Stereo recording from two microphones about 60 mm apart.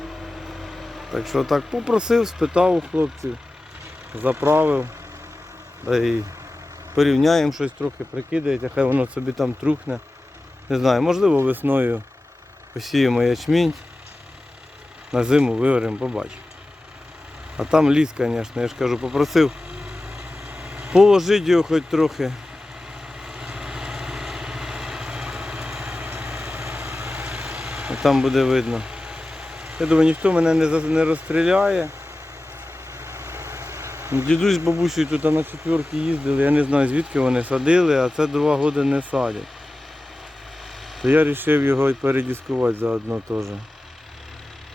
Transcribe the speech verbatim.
Так що так попросив, спитав у хлопців, заправив, да і порівняємо щось трохи, прикидаєте, хай воно собі там трухне. Не знаю, можливо весною посіємо ячмінь, на зиму виваримо, побачимо. А там ліс, звісно, я ж кажу, попросив положити його хоч трохи. І там буде видно. Я думаю, ніхто мене не, не розстріляє. Дідусь з бабусею тут на четвірки їздили, я не знаю звідки вони садили, а це два роки не садять. То я вирішив його і передискувати заодно теж.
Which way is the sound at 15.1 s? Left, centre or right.
Centre.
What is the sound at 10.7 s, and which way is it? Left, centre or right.
Speech, centre.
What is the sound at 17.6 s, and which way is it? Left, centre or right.
Speech, centre.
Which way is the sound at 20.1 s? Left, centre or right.
Right.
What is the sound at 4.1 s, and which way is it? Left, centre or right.
Speech, right.